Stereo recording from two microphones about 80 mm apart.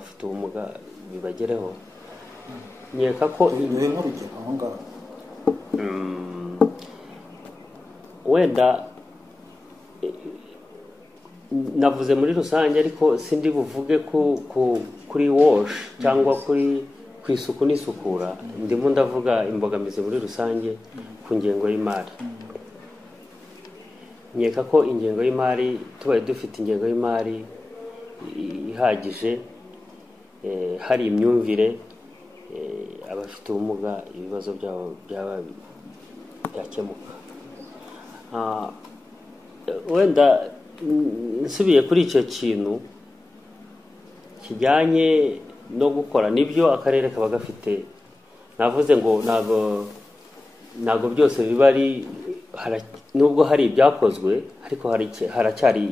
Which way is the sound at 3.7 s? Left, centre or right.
Right.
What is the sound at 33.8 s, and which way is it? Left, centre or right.
Speech, right.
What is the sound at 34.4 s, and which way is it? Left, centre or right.
Speech, centre.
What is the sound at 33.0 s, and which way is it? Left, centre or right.
Speech, centre.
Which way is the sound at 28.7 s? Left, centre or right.
Centre.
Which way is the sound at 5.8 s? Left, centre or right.
Centre.